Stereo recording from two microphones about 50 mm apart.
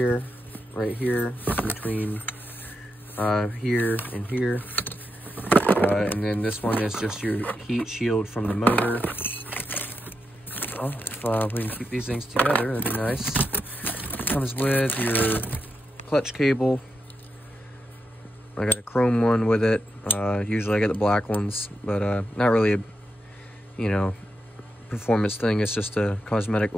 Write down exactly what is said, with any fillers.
here, right here, between uh, here and here. Uh, and then this one is just your heat shield from the motor. Oh, if uh, we can keep these things together, that'd be nice. Comes with your clutch cable. I got a chrome one with it. Uh, usually I get the black ones, but uh, not really a, you know, performance thing. It's just a cosmetic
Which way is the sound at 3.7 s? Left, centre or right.
Left.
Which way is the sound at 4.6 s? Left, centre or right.
Left.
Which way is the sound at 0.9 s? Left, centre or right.
Left.